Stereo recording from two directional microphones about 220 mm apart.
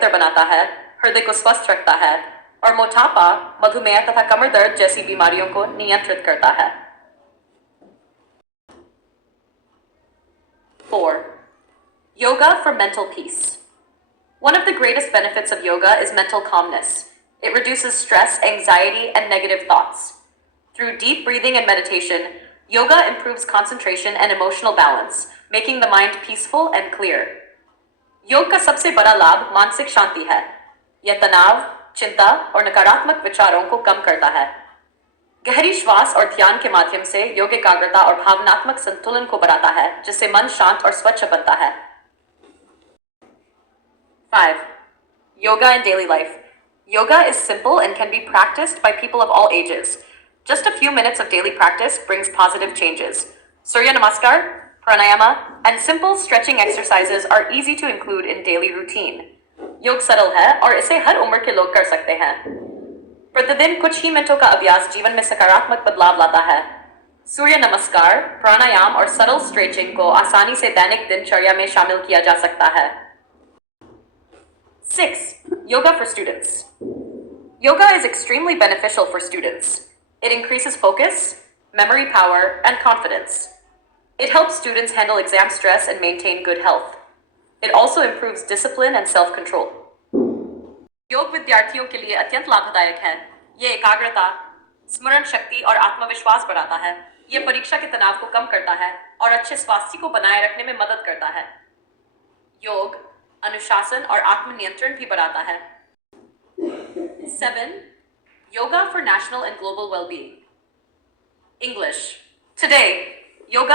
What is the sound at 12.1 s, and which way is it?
A woman's voice, 20° right (ahead or behind).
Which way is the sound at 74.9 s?
20° right (ahead or behind).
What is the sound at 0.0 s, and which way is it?
A woman's voice, 20° right (ahead or behind).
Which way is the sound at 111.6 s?
25° right (ahead or behind).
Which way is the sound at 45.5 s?
20° right (ahead or behind).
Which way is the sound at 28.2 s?
20° right (ahead or behind).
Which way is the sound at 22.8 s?
20° right (ahead or behind).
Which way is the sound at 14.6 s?
20° right (ahead or behind).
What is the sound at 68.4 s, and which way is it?
A woman's voice, 25° right (ahead or behind).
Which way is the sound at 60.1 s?
20° right (ahead or behind).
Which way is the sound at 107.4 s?
25° right (ahead or behind).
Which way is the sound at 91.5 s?
30° right (ahead or behind).